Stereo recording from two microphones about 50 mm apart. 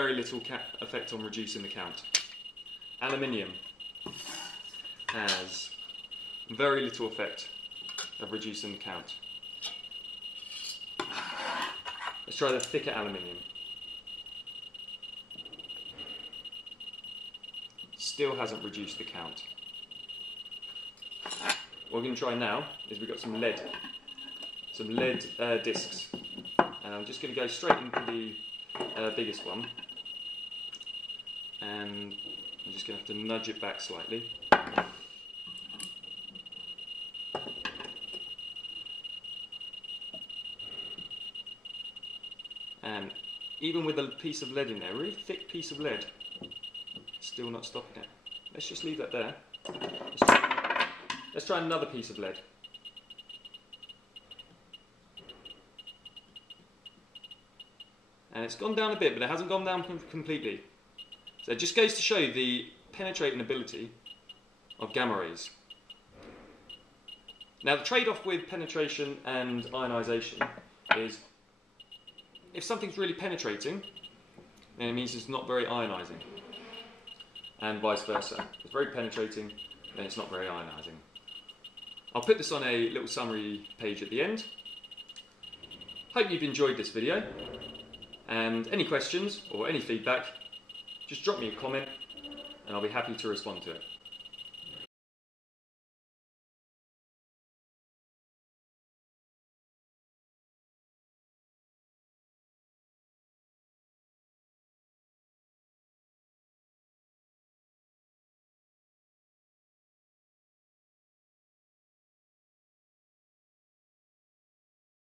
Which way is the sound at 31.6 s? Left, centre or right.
Centre.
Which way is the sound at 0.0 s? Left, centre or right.
Centre.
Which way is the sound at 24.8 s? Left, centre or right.
Centre.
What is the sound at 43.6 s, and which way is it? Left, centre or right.
Speech, centre.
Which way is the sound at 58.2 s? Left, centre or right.
Centre.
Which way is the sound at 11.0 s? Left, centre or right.
Centre.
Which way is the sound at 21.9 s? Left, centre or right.
Centre.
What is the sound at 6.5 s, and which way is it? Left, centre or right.
Speech, centre.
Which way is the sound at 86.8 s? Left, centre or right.
Centre.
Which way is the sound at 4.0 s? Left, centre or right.
Left.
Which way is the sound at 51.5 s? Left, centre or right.
Left.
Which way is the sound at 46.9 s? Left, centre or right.
Centre.